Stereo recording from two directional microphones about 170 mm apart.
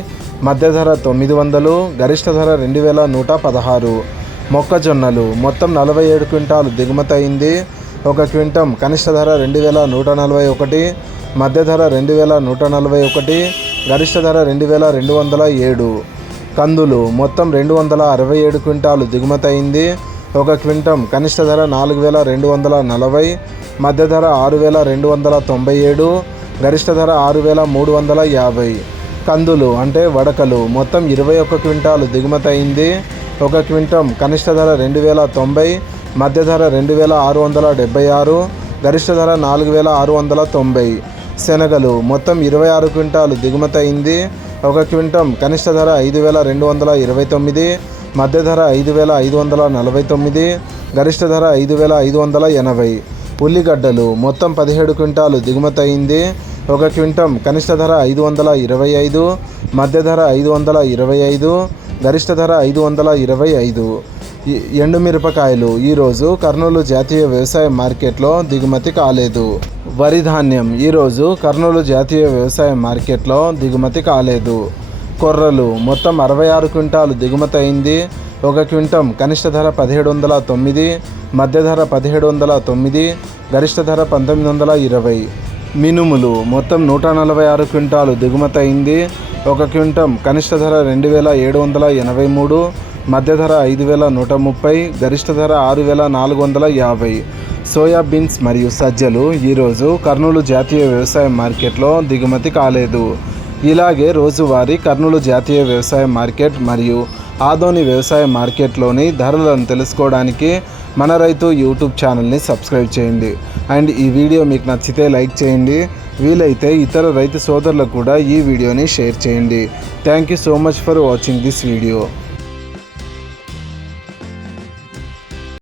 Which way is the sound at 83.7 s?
10° right (ahead or behind).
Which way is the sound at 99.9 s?
Centre (ahead or behind).